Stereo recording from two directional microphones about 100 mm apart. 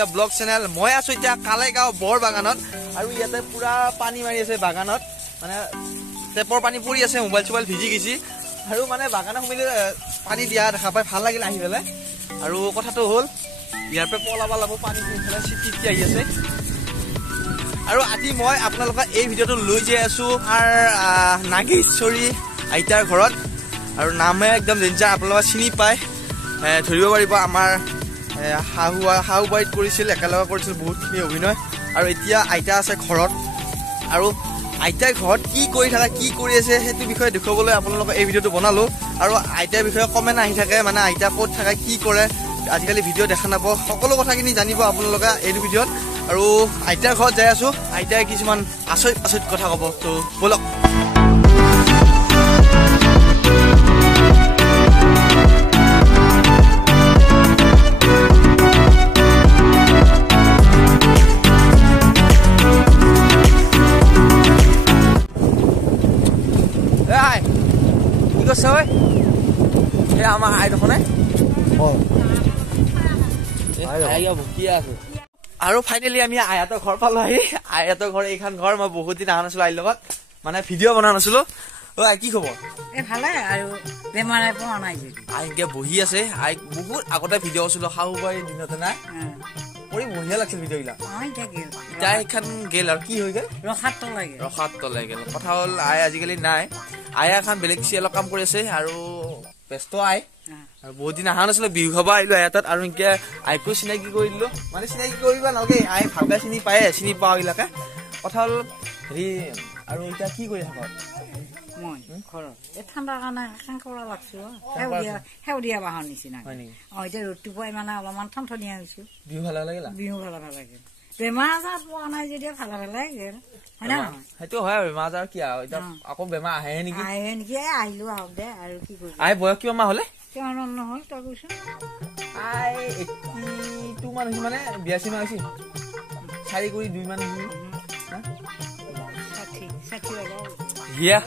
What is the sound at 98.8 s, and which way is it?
Speech, centre (ahead or behind).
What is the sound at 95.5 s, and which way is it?
Speech, 20° left (ahead or behind).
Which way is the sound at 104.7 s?
30° right (ahead or behind).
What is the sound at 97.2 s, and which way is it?
Speech, 20° left (ahead or behind).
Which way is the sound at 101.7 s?
15° right (ahead or behind).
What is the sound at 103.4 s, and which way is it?
Speech, 20° right (ahead or behind).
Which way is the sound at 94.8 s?
20° left (ahead or behind).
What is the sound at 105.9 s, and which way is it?
Speech, centre (ahead or behind).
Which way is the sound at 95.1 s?
Centre (ahead or behind).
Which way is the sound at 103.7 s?
Centre (ahead or behind).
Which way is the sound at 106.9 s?
15° right (ahead or behind).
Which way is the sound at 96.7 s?
Centre (ahead or behind).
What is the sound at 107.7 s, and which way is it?
Speech, centre (ahead or behind).